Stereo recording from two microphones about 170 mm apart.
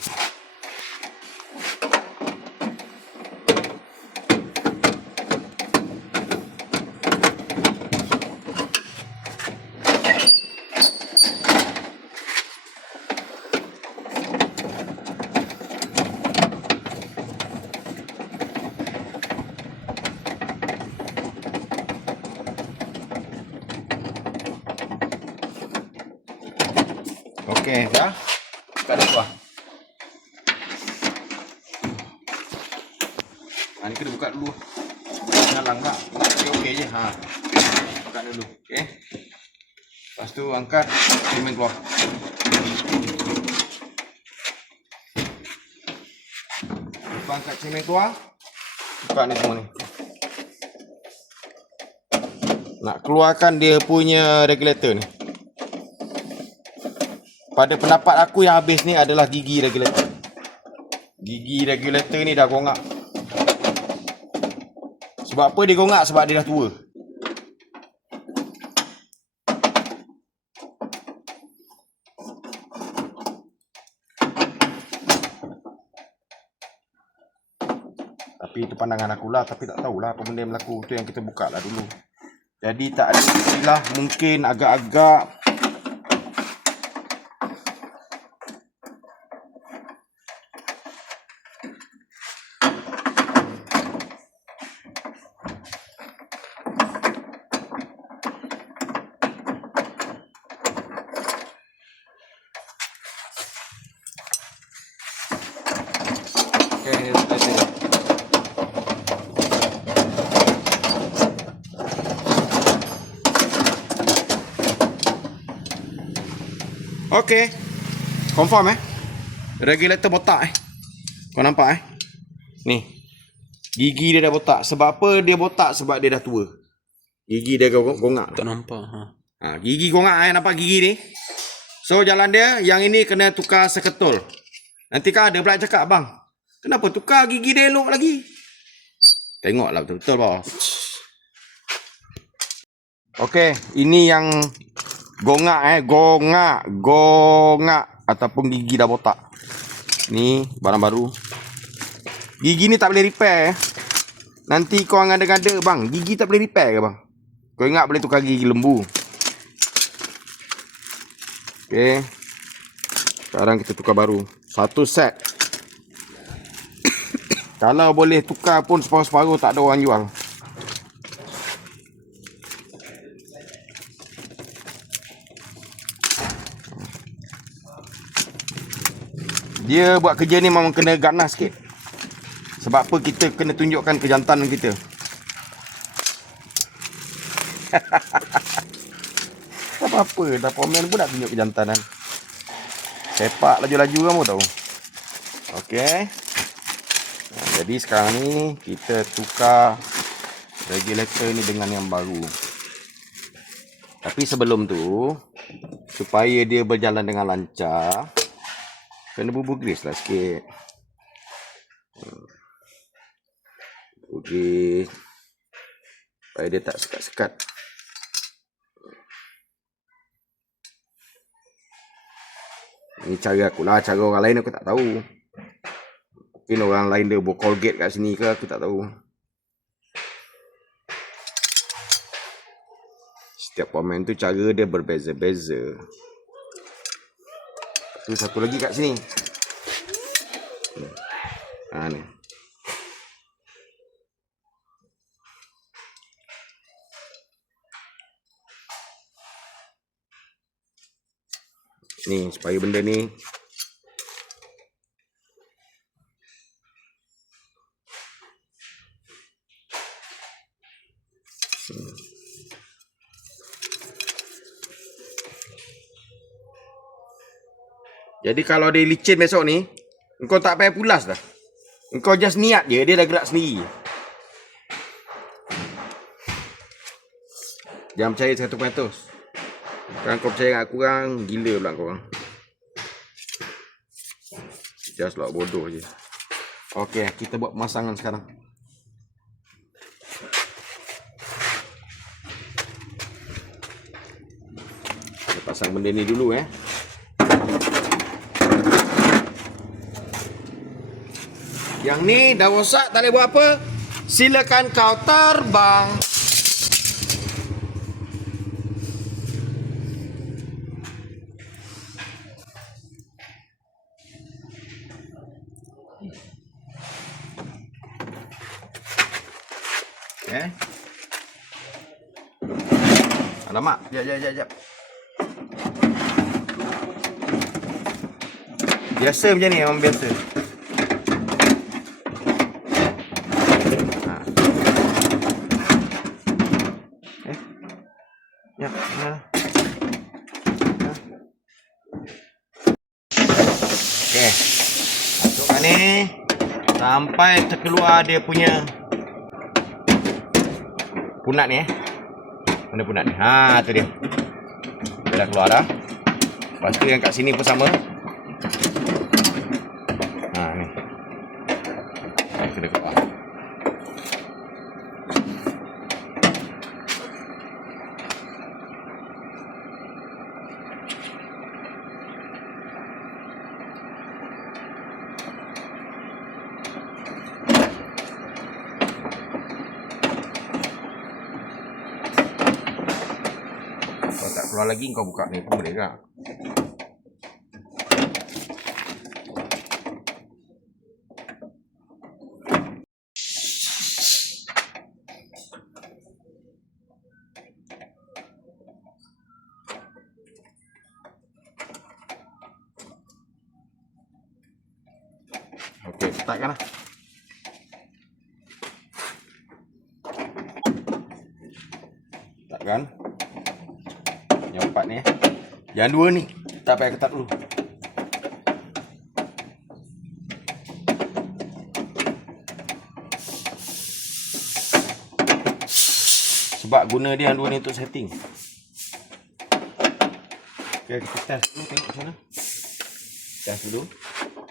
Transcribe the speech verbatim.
Oke ya, kada kuah. Nah, ini kita buka dulu. Nyala enggak? Oke oke aja. Ha. Buka dulu, oke. Lepas itu angkat, semen keluar. Lepas angkat semen keluar, buka nih semua nih. Nak keluarkan dia punya regulator nih. Pada pendapat aku yang habis ni adalah gigi regulator. Gigi regulator ni dah gongak. Sebab apa dia gongak? Sebab dia dah tua. Tapi itu pandangan aku lah. Tapi tak tahulah apa benda yang berlaku. Itu yang kita buka lah dulu. Jadi tak ada istilah. Mungkin agak-agak Okey, confirm eh. Regulator botak eh. Kau nampak eh? Ni. Gigi dia dah botak. Sebab apa dia botak? Sebab dia dah tua. Gigi dia gongak. Tak nampak ha. Ha, gigi gongak eh, nampak gigi ni. So jalan dia yang ini kena tukar seketul. Nanti kan ada pula cakap, bang, kenapa tukar gigi dia elok lagi? Tengoklah betul-betul bos. Okey, ini yang gongak eh, gongak, gongak ataupun gigi dah botak. Ni barang baru. Gigi ni tak boleh repair eh. Nanti kau ngada-ngada, bang, gigi tak boleh repair ke bang? Kau ingat boleh tukar gigi lembu. Okey. Sekarang kita tukar baru. Satu set. Kalau boleh tukar pun separuh-separuh, tak ada orang jual. Dia buat kerja ni memang kena ganas sikit. Sebab apa? Kita kena tunjukkan kejantanan kita. Tak apa-apa, dah komen pun nak tunjuk kejantanan. Sepak laju-laju kamu tahu. Okey. Nah, jadi sekarang ni kita tukar regulator ni dengan yang baru. Tapi sebelum tu, supaya dia berjalan dengan lancar, kena bubur grease lah sikit. Bubur grease. Supaya dia tak sekat-sekat. Ini cara aku lah. Cara orang lain aku tak tahu. Mungkin orang lain dia buat Colgate kat sini ke, aku tak tahu. Setiap pemain tu cara dia berbeza-beza. Tu satu lagi kat sini. Ha ni. Ni supaya benda ni hmm. Jadi kalau dia licin besok ni, engkau tak payah pulas dah. Engkau just niat je, dia dah gerak sendiri. Jangan percaya seratus peratus. Kalau kau percaya dengan aku kan, gila pula korang. Just lah bodoh je. Okey, kita buat pemasangan sekarang. Kita pasang benda ni dulu eh. Yang ni dah rosak, tak boleh buat apa. Silakan kau terbang. Eh? Alamak, jap jap jap jap. Biasa macam ni, memang biasa. Ha. Eh? Ya, ya. Okey. Masukkan ni sampai terkeluar dia punya punat ni eh. Mana punat ni? Ha, tu dia. Dia dah keluar dah. Lepas tu yang kat sini pun sama. Ha, ni. Kena keluar. Keluar lagi kau buka ni pun boleh tak? Okey, letakkanlah. Letakkan. Yang empat ni eh. Yang dua ni tak payah ketat dulu. Sebab guna dia yang dua ni untuk setting. Okay, kita test dulu, tengok macam mana. Test dulu.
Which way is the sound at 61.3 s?
30° left (ahead or behind).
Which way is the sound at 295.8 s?
35° left (ahead or behind).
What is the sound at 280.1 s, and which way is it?
Speech, 5° right (ahead or behind).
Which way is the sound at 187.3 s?
15° right (ahead or behind).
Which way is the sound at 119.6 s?
80° left.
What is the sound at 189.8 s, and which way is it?
Speech, 20° right (ahead or behind).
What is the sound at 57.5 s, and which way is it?
Speech, 30° left (ahead or behind).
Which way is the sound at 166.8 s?
10° left (ahead or behind).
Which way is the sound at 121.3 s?
65° left (ahead or behind).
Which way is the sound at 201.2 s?
15° left (ahead or behind).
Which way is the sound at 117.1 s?
45° left (ahead or behind).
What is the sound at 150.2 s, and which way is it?
Speech, 25° right (ahead or behind).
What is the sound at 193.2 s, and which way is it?
Speech, 10° right (ahead or behind).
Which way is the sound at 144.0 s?
25° right (ahead or behind).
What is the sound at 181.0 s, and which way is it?
Speech, 30° right (ahead or behind).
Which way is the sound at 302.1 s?
75° left (ahead or behind).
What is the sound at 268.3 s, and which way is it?
Speech, 10° left (ahead or behind).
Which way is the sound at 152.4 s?
25° right (ahead or behind).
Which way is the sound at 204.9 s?
5° left (ahead or behind).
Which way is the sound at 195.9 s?
10° right (ahead or behind).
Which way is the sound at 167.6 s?
30° right (ahead or behind).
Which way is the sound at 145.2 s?
25° right (ahead or behind).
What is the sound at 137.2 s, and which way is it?
Speech, 70° left (ahead or behind).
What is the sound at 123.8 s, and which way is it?
Speech, 35° left (ahead or behind).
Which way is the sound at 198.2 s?
20° right (ahead or behind).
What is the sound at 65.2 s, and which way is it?
Speech, 35° left (ahead or behind).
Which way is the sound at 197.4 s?
20° right (ahead or behind).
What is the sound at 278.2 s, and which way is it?
Speech, 10° left (ahead or behind).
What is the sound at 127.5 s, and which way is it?
Speech, 35° left (ahead or behind).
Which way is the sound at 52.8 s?
30° left (ahead or behind).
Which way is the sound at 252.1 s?
5° right (ahead or behind).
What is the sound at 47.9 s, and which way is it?
Speech, 50° left (ahead or behind).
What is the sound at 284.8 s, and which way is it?
Speech, 5° right (ahead or behind).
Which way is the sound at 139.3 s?
75° left (ahead or behind).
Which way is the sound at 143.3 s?
20° right (ahead or behind).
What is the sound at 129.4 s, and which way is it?
Speech, 85° left.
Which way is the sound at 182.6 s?
15° right (ahead or behind).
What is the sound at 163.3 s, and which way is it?
Speech, 25° right (ahead or behind).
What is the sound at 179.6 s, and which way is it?
Speech, 20° right (ahead or behind).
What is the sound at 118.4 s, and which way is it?
Speech, 25° left (ahead or behind).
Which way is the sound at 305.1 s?
30° left (ahead or behind).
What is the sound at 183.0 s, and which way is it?
Speech, 20° right (ahead or behind).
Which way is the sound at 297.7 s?
5° right (ahead or behind).